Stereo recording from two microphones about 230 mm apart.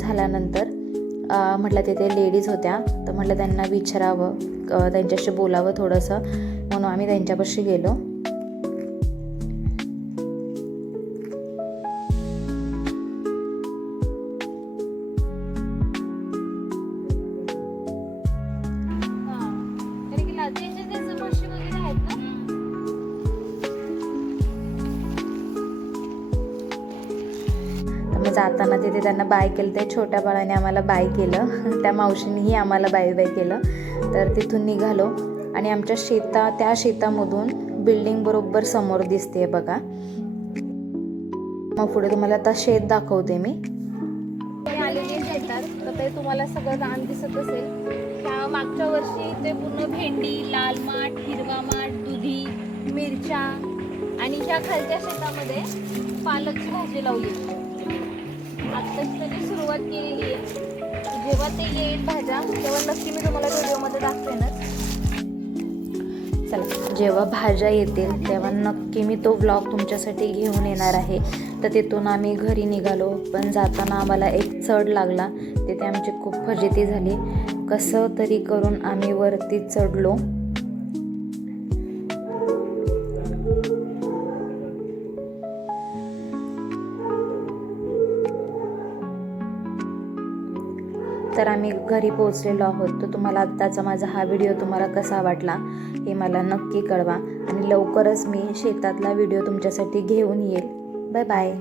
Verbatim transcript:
झाल्यानंतर म्हटलं तिथे लेडीज होत्या, तर म्हटलं त्यांना विचारावं, त्यांच्याशी बोलावं थोडंसं, म्हणून आम्ही त्यांच्यापाशी गेलो. जाताना तिथे त्यांना बाय केलं, ते छोट्या बाळाने आम्हाला बाय केलं, त्या मावशीनेही आम्हाला बाय बाय केलं. तर तिथून निघालो आणि आमच्या शेता त्या शेतामधून बिल्डिंग बरोबर समोर दिसते बघा. मग पुढे तुम्हाला आता शेत दाखवते मी. आलेले शेतात तर ते तुम्हाला सगळं रान दिसत असेल. त्या मागच्या वर्षी ते पूर्ण भेंडी, लाल माठ, हिरवा माठ, दुधी, मिरच्या आणि ह्या खालच्या शेतामध्ये पालकची भाजी लावली. आत्ताच त्याची सुरुवात केलेली आहे. जेव्हा ते येईल भाज्या तेव्हा नक्की मी तुम्हाला व्हिडिओमध्ये दाखवेनच. चला, जेव्हा भाज्या येतील तेव्हा नक्की मी तो व्लॉग तुमच्यासाठी घेऊन येणार आहे. तर तिथून आम्ही घरी निघालो, पण जाताना आम्हाला एक चढ लागला. तिथे आमची खूप फजिती झाली. कसं तरी करून आम्ही वरती चढलो. तर आम्ही घरी पोहोचलेलो आहोत. तर तुम्हाला आत्ताचा माझा हा व्हिडिओ तुम्हाला कसा वाटला हे मला नक्की कळवा आणि लवकरच मी शेतातला व्हिडिओ तुमच्यासाठी घेऊन येईल. Bye bye.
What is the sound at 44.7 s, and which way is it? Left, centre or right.
Music, centre.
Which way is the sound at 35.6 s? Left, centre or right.
Centre.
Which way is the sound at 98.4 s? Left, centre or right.
Centre.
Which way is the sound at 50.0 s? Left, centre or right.
Right.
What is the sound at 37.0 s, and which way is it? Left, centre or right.
Speech, centre.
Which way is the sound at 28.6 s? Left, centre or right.
Centre.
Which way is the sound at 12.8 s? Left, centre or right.
Centre.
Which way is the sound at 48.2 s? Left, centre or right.
Centre.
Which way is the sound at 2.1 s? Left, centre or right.
Centre.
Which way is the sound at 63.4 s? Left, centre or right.
Centre.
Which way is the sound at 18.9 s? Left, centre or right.
Centre.